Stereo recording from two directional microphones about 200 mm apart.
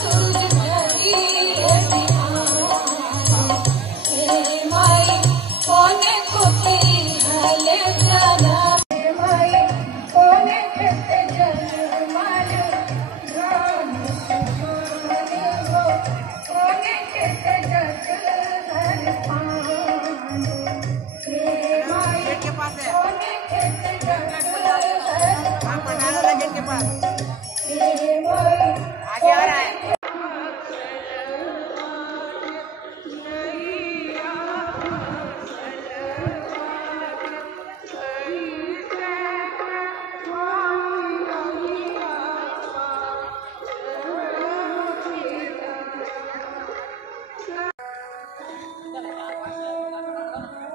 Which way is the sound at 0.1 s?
25° right (ahead or behind).